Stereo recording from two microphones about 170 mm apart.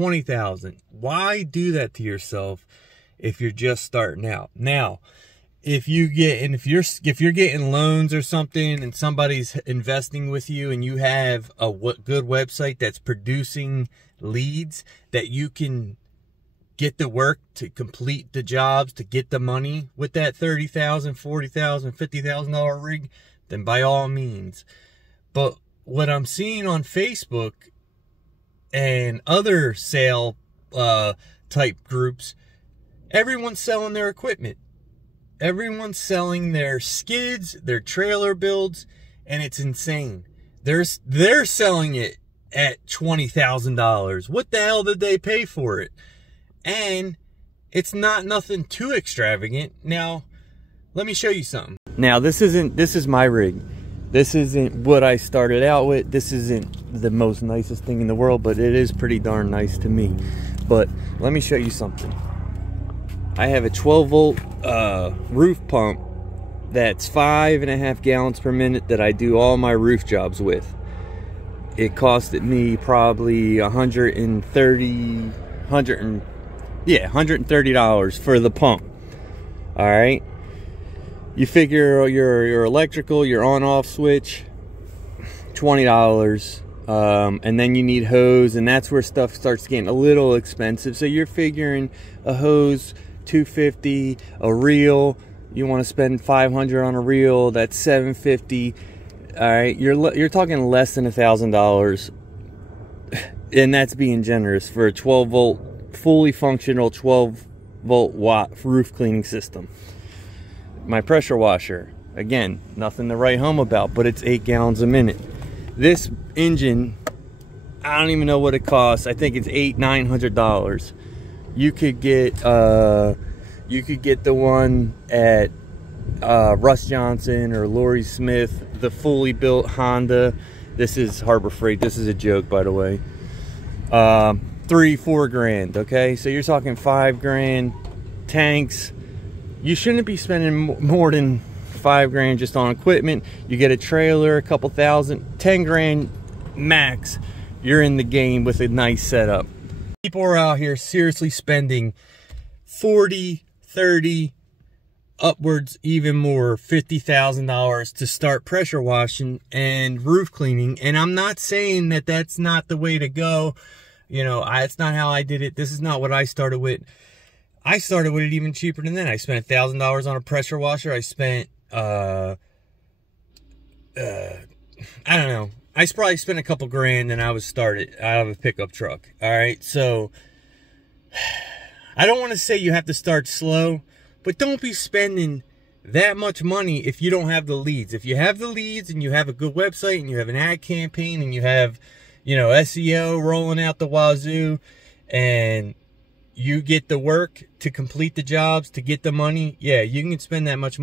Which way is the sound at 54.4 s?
10° left (ahead or behind).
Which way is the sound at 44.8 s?
5° left (ahead or behind).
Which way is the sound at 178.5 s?
5° left (ahead or behind).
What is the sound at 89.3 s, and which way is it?
A man's voice, 20° right (ahead or behind).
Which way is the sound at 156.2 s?
Centre (ahead or behind).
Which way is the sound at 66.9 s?
Centre (ahead or behind).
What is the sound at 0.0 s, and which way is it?
Speech, 5° right (ahead or behind).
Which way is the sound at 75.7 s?
5° left (ahead or behind).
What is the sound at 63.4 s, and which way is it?
Speech, 5° left (ahead or behind).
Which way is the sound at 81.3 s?
Centre (ahead or behind).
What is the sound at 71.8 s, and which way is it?
Speech, centre (ahead or behind).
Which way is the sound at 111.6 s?
Centre (ahead or behind).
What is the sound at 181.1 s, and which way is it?
A man's voice, 5° right (ahead or behind).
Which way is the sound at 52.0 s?
10° right (ahead or behind).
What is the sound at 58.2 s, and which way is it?
Speech, 5° right (ahead or behind).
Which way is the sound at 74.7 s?
15° left (ahead or behind).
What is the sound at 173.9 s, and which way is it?
Speech, centre (ahead or behind).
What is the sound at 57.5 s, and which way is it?
Speech, 20° left (ahead or behind).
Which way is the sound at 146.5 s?
10° right (ahead or behind).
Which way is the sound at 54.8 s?
10° right (ahead or behind).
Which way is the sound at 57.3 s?
5° left (ahead or behind).